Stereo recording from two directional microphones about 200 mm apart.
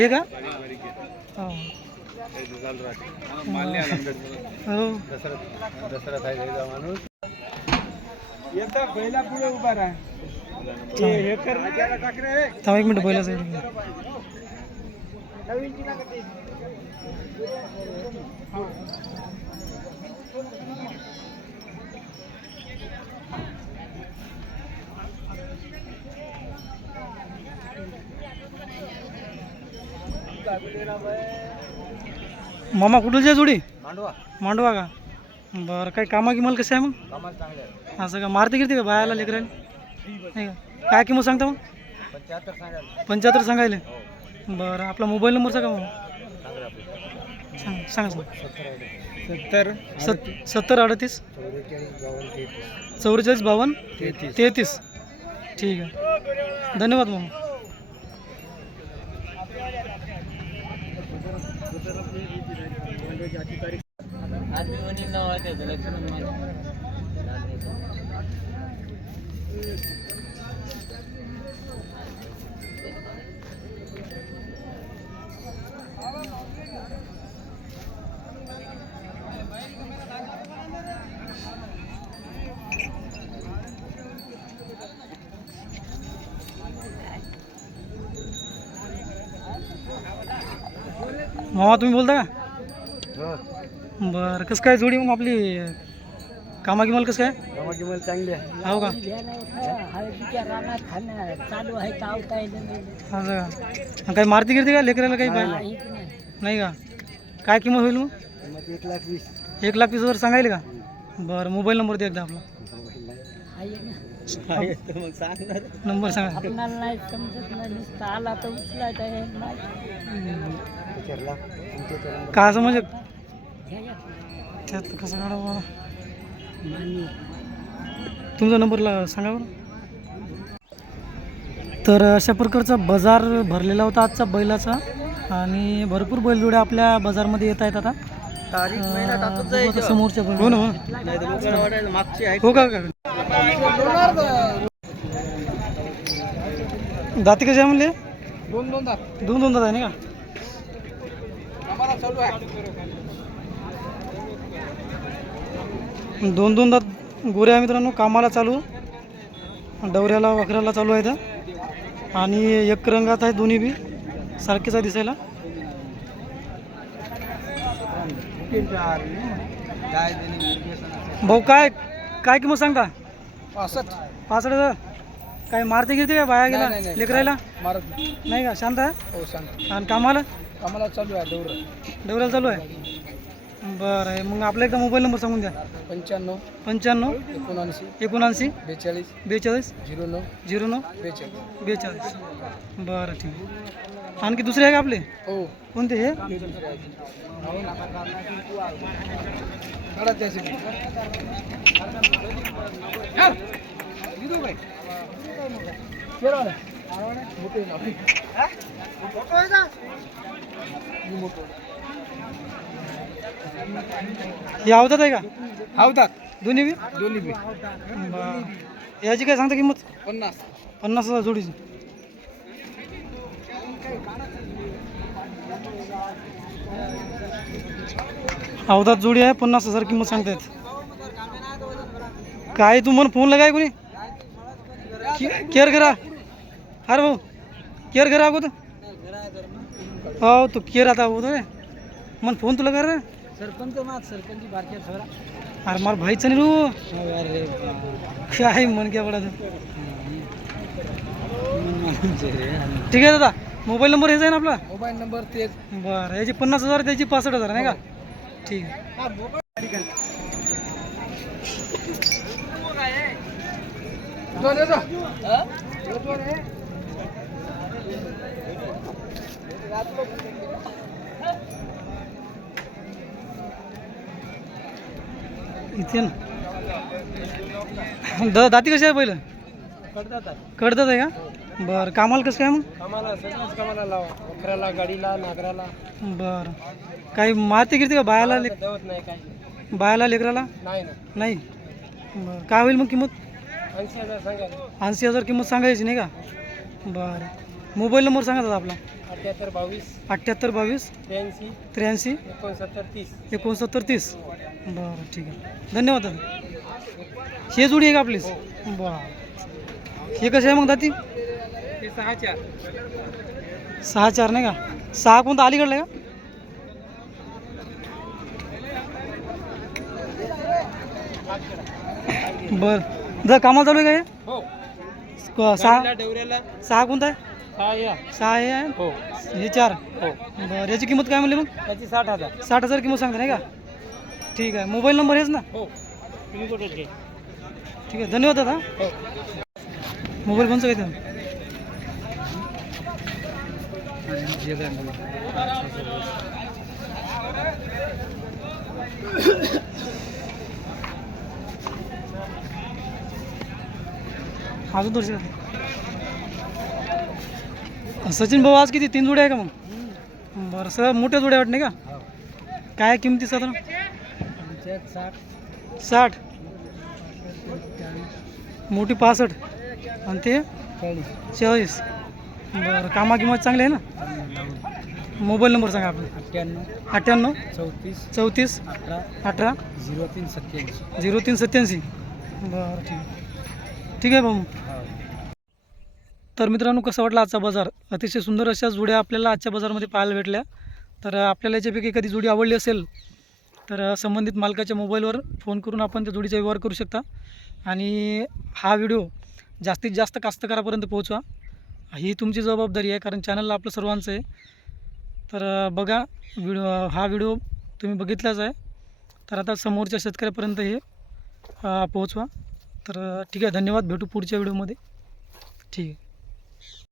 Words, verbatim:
हे का एक मिनिट पहिला साईड मामा कुठलच्या जोडी मांडवा मांडवा का बरं काय कामा किमाल कसं आहे मग असं का मारते गिरते का बायाला लेकरायला नाही का काय किंमत सांगता मग पंच्याहत्तर सांगायला पंच्याहत्तर सांगायले बरं आपला मोबाईल नंबर सांगा मग सांग सांगा सत्तर सत्तर अडतीस चौवेचाळीस बावन्न तेहतीस ठीक आहे धन्यवाद मग मामा तुम्ही बोलता का बरं कसं काय जोडी मग आपली कामा किमाल कसं काय कामा किमाल चांगली आहे हो का चालू आहे असं का काही मारती गिरती का लेकराला काही पाहिजे नाही का काय किंमत होईल मग एक लाख वीस एक लाख वीस हजार सांगायले का बरं मोबाईल नंबर दे एकदा आपला नंबर सांगा का असं म्हणजे त्यात कसं काढा मला तुमचा नंबरला सांगा बरं तर अशा प्रकारचा बाजार भरलेला होता आजचा बैलाचा आणि भरपूर बैलजोड्या आपल्या बाजारमध्ये येत आहेत आता समोरच्या बैल हो ना हो का दाती कशा म्हणले दोन दोन दात दोन दोन दात आहे ना का दोन दोन दात गोऱ्या मित्रांनो कामाला चालू डवऱ्याला वखऱ्याला चालू आहेत आणि एक रंगात आहे दोन्ही बी सारखेच आहे दिसायला भाऊ काय काय किंमत सांगता पासष्ट पासष्ट हजार काय मारते गिरते काय बाया गेला लेकरायला मारत नाही का शांत आहे हो शांत आणि कामाला कामाला चालू आहे डवरा डवऱ्याला चालू आहे बरं आहे मग आपला एकदा मोबाईल नंबर सांगून द्या पंच्याण्णव पंच्याण्णव एकोणऐंशी एकोणऐंशी बेचाळीस बेचाळीस झिरो नऊ झिरो नऊ बेचाळीस बेचाळीस बरं ठीक आहे आणखी दुसरे आहे का आपले हो कोणते हे हे आवतात आहे का आवतात दोन्ही बी दोन्ही बी याची काय सांगता किंमत पन्नास पन्नास हजार जोडीची अवधात जोडी आहे, पन्नास हजार किंमत सांगतात. काय तू मन फोन लगाय कोणी केअर करा. अरे भाऊ केअर करा अगोदर. हो तो केअर आता अगोदर मन फोन तुला कर सरपंच मात सरपंच बारक्या छोरा. अरे मार भाईचं नाही रू. अरे काय मन क्या पडा. ठीक आहे दादा, मोबाईल नंबर हेच आहे ना आपला. मोबाईल नंबर तेच. बरं, याची पन्नास हजार त्याची पासष्ट हजार नाही का. ठीक आहे. इथे द दाती कशी आहे पहिलं. कडतात आहे का. बरं, कामाला कसं काय मग. कामाला सगळ्याच कामाला लावा, वखराला गाडीला नागराला. बरं, काही मारते गिरते का बायाला. नाही काय बायाला लेकराला नाही नाही. बरं, काय होईल मग किंमत. ऐंशी हजार सांगा. ऐंशी हजार किंमत सांगायची नाही का. बरं, मोबाईल नंबर सांगा दादा आपला. अठ्ठ्याहत्तर बावीस अठ्ठ्याहत्तर बावीस त्र्याऐंशी त्र्याऐंशी एकोणसत्तर तीस एकोणसत्तर तीस. बरं ठीक आहे, धन्यवाद दादा. हे जोडी आहे का आपलीच. बरं, हे कसं आहे मग दाती. सहा चार सहा चार नाही का. सहा कोणता अलीकडला आहे का. बर, जर कामाला चालू आहे का. सहा सहा कोणता आहे. सहा हे आहे. हो, हे चार. हो, बरं, याची किंमत काय म्हणली मग. त्याची साठ हजार साठ हजार किंमत सांगते नाही का. ठीक आहे, मोबाईल नंबर हेच ना. हो, ठीक आहे, धन्यवाद दादा. हो, मोबाईल कोणचं काय ते. अजून दर्शक सचिन भाऊ आज किती तीन जोड्या आहे का मग. बरं, सर मोठ्या जोड्या वाटत नाही का. काय किमती साधारण. साठ साठ मोठी पासष्ट आणि ते चाळीस. बरं, कामा किंमत चांगली आहे ना. मोबाईल नंबर सांगा आपला. अठ्ठ्याण्णव अठ्ठ्याण्णव चौतीस चौतीस अठरा अठरा झिरो तीन सत्याऐंशी झिरो तीन सत्याऐंशी. बरं ठीक आहे. ठीक आहे भाऊ. तर मित्रांनो, कसं वाटलं आजचा बाजार. अतिशय सुंदर अशा जोड्या आपल्याला आजच्या बाजारामध्ये पाहायला भेटल्या. तर आपल्याला याच्यापैकी कधी जोडी आवडली असेल तर संबंधित मालकाच्या मोबाईलवर फोन करून आपण त्या जोडीचा व्यवहार करू शकता. आणि हा व्हिडिओ जास्तीत जास्त कास्तकारापर्यंत पोहोचवा, ही तुमची जबाबदारी आहे, कारण चॅनलला आपलं सर्वांचं आहे. तर बघा व्हिडिओ, हा व्हिडिओ तुम्ही बघितलाच आहे, तर आता समोरच्या शेतकऱ्यापर्यंत हे पोहोचवा. तर ठीक आहे, धन्यवाद. भेटू पुढच्या व्हिडिओमध्ये. ठीक आहे.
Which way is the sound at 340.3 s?
Centre (ahead or behind).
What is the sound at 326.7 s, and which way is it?
Speech, 10° left (ahead or behind).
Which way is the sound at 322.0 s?
5° left (ahead or behind).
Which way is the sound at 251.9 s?
45° right (ahead or behind).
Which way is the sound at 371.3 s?
5° left (ahead or behind).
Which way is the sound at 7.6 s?
50° left (ahead or behind).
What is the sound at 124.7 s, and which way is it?
Speech, 5° right (ahead or behind).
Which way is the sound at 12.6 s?
5° left (ahead or behind).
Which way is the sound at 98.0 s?
10° left (ahead or behind).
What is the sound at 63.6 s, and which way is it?
Music, 50° left (ahead or behind).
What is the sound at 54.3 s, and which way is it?
A man's voice, 5° left (ahead or behind).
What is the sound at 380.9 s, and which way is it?
Speech, 10° left (ahead or behind).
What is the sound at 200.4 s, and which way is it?
Speech, 45° left (ahead or behind).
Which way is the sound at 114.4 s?
45° right (ahead or behind).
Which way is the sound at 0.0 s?
5° left (ahead or behind).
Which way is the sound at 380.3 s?
30° left (ahead or behind).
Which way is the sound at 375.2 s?
5° left (ahead or behind).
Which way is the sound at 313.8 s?
Centre (ahead or behind).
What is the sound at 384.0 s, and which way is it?
Speech, 10° left (ahead or behind).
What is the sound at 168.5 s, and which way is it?
Speech, 15° right (ahead or behind).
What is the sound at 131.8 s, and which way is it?
Speech, 15° right (ahead or behind).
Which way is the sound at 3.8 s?
10° left (ahead or behind).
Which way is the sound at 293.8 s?
35° left (ahead or behind).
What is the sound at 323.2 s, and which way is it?
Speech, 15° left (ahead or behind).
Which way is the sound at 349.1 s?
45° right (ahead or behind).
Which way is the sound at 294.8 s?
5° left (ahead or behind).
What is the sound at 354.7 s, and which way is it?
Speech, 15° left (ahead or behind).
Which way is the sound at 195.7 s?
15° left (ahead or behind).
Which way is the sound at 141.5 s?
60° left (ahead or behind).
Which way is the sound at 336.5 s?
40° right (ahead or behind).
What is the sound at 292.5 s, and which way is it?
Speech, 5° left (ahead or behind).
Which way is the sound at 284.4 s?
35° left (ahead or behind).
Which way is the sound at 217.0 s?
60° left (ahead or behind).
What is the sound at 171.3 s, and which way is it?
A man's voice, 5° left (ahead or behind).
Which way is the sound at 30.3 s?
30° right (ahead or behind).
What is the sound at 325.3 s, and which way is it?
Speech, 25° left (ahead or behind).